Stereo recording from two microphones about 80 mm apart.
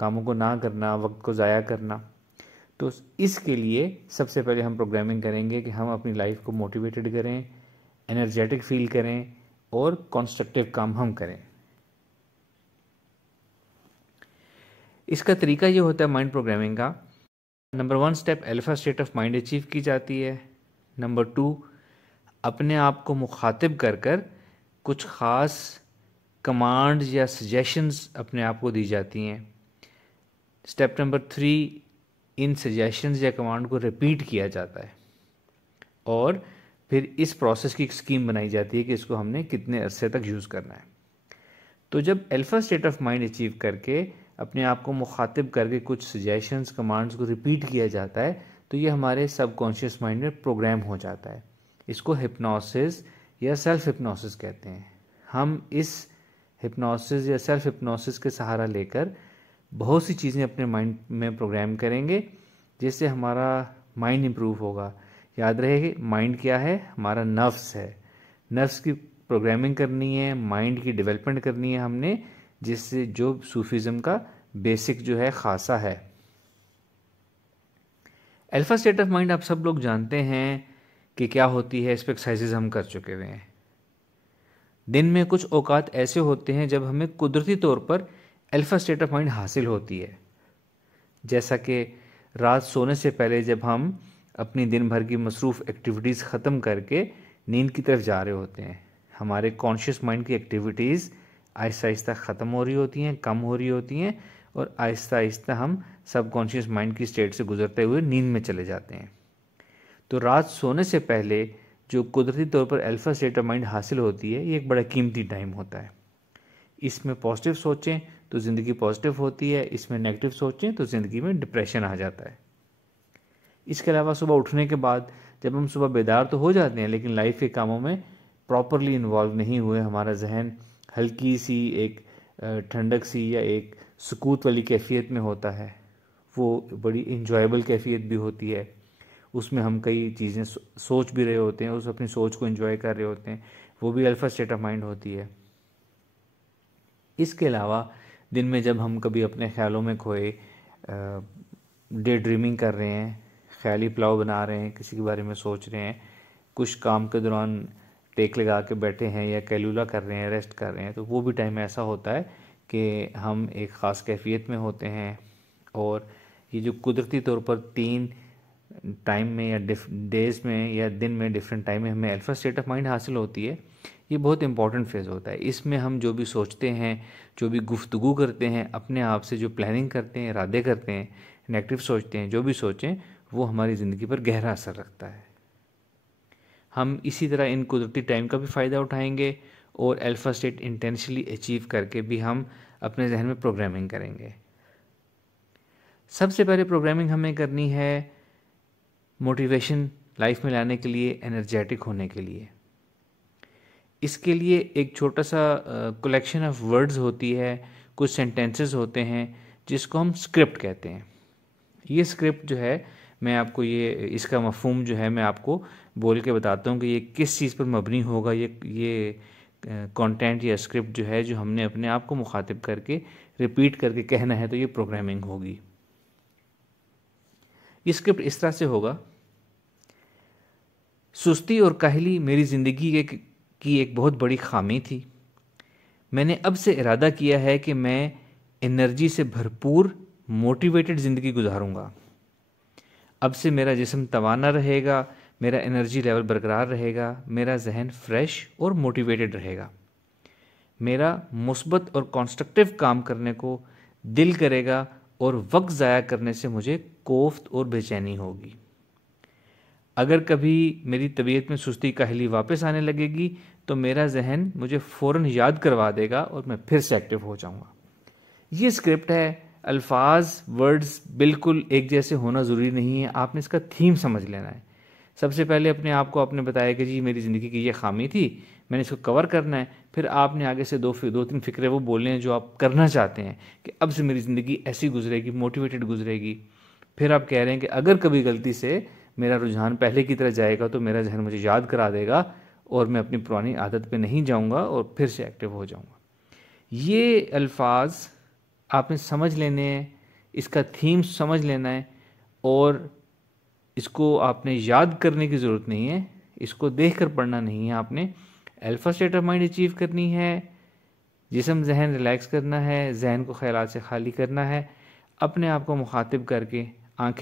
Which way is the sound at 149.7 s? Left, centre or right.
Right.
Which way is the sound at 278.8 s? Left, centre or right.
Centre.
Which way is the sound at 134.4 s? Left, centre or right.
Right.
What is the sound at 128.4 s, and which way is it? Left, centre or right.
A man's voice, right.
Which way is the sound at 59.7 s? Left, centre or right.
Right.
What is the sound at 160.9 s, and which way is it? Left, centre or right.
Speech, centre.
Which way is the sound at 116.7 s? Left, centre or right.
Right.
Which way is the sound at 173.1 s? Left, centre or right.
Centre.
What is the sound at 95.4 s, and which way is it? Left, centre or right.
Speech, centre.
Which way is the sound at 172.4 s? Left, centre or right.
Centre.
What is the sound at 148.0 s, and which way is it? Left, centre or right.
Speech, centre.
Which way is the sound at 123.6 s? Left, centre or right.
Right.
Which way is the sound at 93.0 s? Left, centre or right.
Right.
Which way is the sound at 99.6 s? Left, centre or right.
Centre.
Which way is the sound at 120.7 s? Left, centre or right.
Right.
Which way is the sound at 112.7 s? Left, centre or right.
Right.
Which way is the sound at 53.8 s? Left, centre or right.
Right.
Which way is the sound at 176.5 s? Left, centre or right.
Centre.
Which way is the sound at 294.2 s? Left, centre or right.
Centre.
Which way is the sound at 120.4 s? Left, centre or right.
Right.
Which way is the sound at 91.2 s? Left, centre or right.
Centre.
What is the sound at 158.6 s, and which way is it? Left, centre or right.
Speech, right.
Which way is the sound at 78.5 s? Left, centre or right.
Centre.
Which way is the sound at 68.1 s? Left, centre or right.
Right.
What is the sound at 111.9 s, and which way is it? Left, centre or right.
Speech, centre.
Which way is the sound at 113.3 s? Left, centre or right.
Right.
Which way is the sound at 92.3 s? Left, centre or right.
Right.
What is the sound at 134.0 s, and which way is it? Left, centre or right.
Speech, right.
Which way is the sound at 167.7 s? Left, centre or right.
Right.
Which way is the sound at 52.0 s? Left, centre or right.
Right.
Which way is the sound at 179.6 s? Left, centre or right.
Centre.